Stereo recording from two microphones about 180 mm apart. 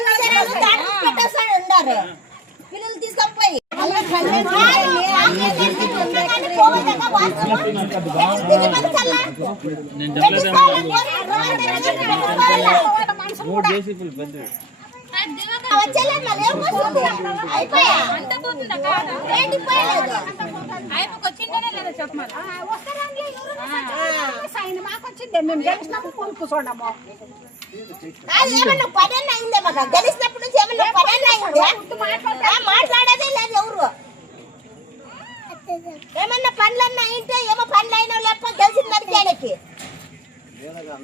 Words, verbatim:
పిల్లలు తీసుకపోయి అయిపోయా మాకొచ్చిందే మేము గెలిచినప్పుడు పూలు కూర్చోండము ఏమన్నా పదన్న అయిందే మాకు గెలిచినప్పుడు నుంచి ఏమన్నా పదన్న అయిందే మాట్లాడేదే లేదు ఎవరు ఏమన్నా పనులన్నా అయింటే ఏమో పనులు అయినా లేకపోతే గెలిచిన దానికి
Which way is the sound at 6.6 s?
10° right (ahead or behind).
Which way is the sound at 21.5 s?
20° left (ahead or behind).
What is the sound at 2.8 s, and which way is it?
A child's voice, 25° right (ahead or behind).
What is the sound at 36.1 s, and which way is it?
A child's voice, 20° right (ahead or behind).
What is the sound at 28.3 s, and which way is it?
A child's voice, 20° right (ahead or behind).